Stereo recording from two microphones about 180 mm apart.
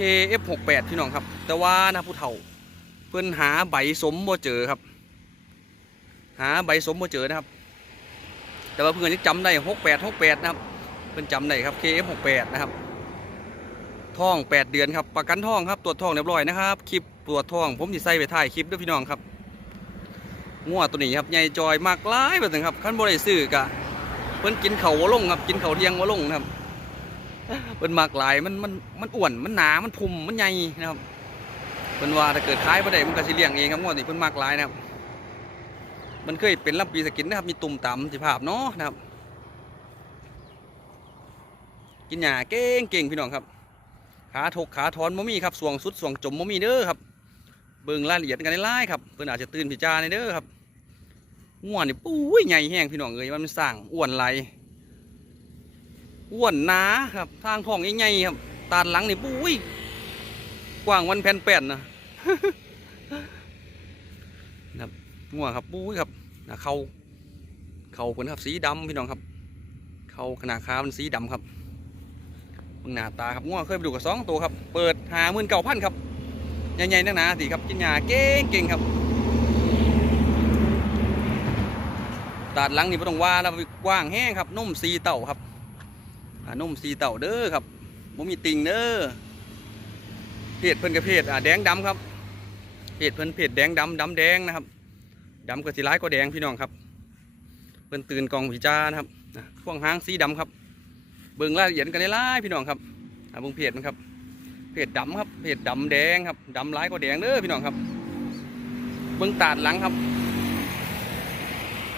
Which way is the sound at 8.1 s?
50° right (ahead or behind).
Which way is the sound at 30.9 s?
55° right (ahead or behind).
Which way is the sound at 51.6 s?
5° right (ahead or behind).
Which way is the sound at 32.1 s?
10° right (ahead or behind).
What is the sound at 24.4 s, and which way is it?
Speech, 5° right (ahead or behind).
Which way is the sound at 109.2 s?
10° right (ahead or behind).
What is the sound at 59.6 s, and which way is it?
Vehicle, 30° right (ahead or behind).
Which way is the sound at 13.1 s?
45° left (ahead or behind).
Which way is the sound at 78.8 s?
50° left (ahead or behind).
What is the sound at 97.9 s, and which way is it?
Speech, 10° right (ahead or behind).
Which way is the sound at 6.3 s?
Centre (ahead or behind).